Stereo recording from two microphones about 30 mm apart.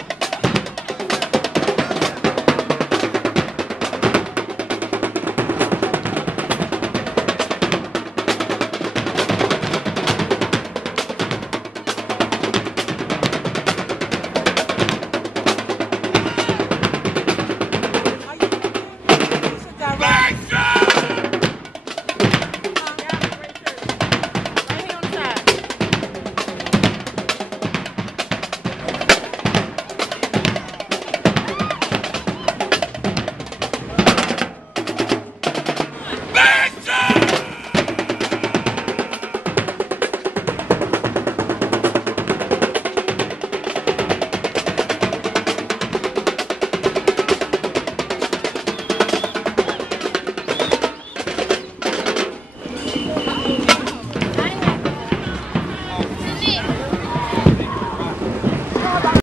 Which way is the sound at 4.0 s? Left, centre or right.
Right.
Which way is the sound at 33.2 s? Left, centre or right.
Centre.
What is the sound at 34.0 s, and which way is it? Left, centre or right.
Music, right.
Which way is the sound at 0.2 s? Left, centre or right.
Centre.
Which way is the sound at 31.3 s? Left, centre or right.
Centre.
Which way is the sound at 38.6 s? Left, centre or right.
Right.